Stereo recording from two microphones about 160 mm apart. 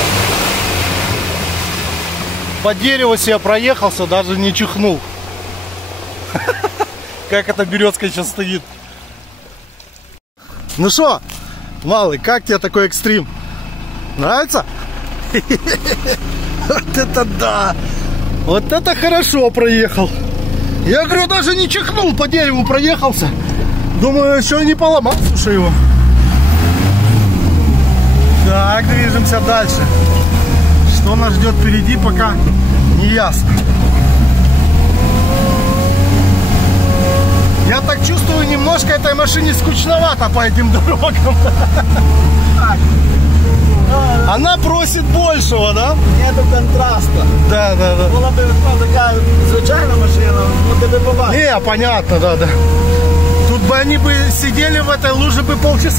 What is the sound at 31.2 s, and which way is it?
Speech, 15° left (ahead or behind).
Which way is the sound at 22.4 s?
20° left (ahead or behind).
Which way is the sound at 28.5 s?
10° left (ahead or behind).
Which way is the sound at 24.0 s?
15° right (ahead or behind).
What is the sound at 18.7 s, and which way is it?
Speech, 10° left (ahead or behind).